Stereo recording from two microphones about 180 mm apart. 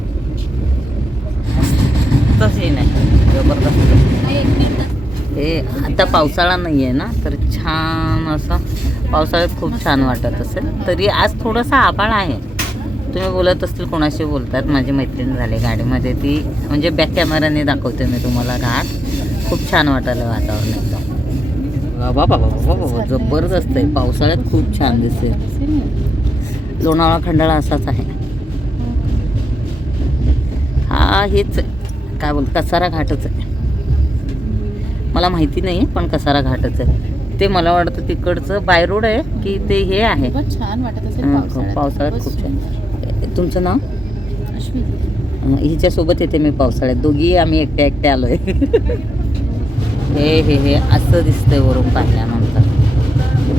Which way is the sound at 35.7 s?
5° left (ahead or behind).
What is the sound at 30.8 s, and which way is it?
Speech, 5° left (ahead or behind).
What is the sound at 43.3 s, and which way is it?
Speech, 25° left (ahead or behind).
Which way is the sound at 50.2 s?
Centre (ahead or behind).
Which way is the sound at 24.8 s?
35° left (ahead or behind).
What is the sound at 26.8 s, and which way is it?
Speech, 15° left (ahead or behind).